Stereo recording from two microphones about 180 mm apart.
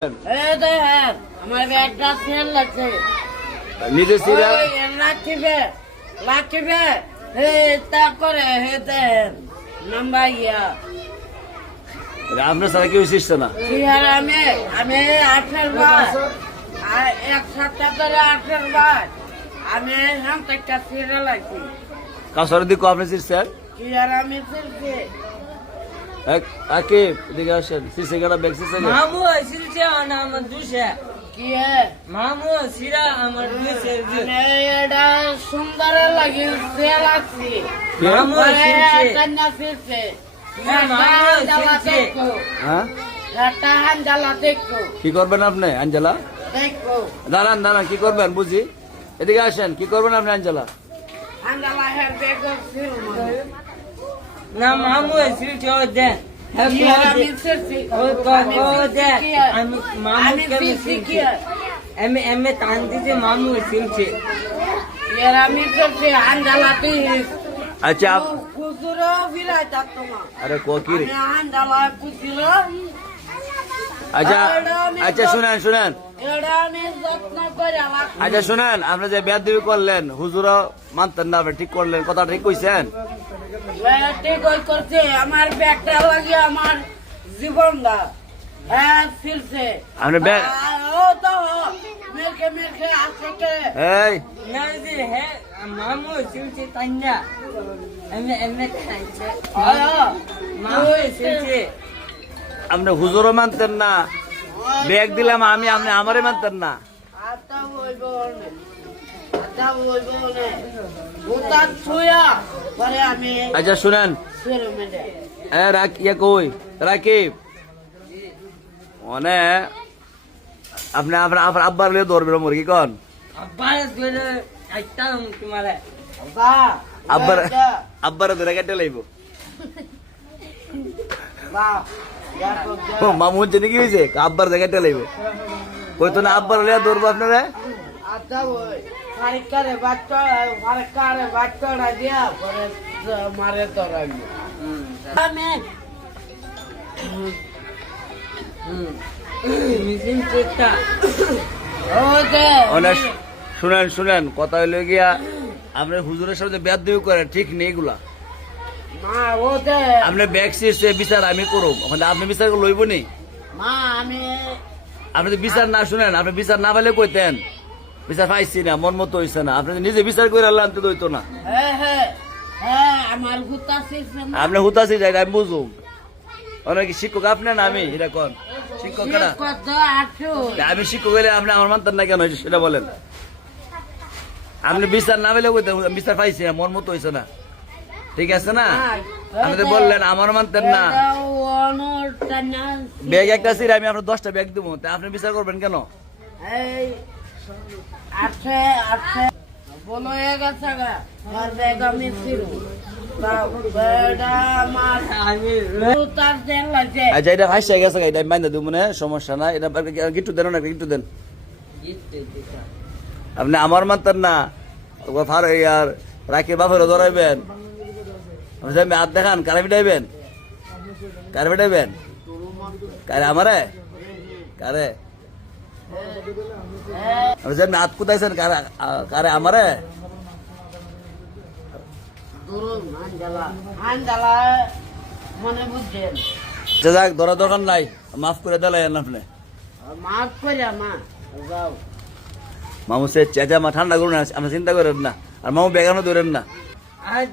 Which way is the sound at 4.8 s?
20° right (ahead or behind).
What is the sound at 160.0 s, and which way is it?
A man's voice, 50° left (ahead or behind).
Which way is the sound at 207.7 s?
40° right (ahead or behind).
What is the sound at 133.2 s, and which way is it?
A man's voice, 25° left (ahead or behind).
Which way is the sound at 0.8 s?
50° right (ahead or behind).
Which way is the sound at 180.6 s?
50° left (ahead or behind).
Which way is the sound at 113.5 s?
25° left (ahead or behind).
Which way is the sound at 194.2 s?
30° left (ahead or behind).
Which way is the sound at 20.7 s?
25° right (ahead or behind).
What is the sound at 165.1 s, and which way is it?
A man's voice, 45° left (ahead or behind).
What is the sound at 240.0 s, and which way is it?
Speech, 15° right (ahead or behind).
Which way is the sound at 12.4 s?
40° left (ahead or behind).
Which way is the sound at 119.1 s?
10° left (ahead or behind).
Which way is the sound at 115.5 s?
30° left (ahead or behind).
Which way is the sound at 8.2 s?
50° right (ahead or behind).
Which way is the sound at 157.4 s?
55° left (ahead or behind).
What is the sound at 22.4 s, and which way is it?
A man's voice, 5° left (ahead or behind).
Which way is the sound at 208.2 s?
20° right (ahead or behind).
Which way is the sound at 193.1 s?
Centre (ahead or behind).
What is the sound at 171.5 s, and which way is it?
Speech, 35° right (ahead or behind).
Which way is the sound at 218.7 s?
25° left (ahead or behind).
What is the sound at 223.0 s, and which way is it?
A man's voice, 30° left (ahead or behind).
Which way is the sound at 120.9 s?
15° left (ahead or behind).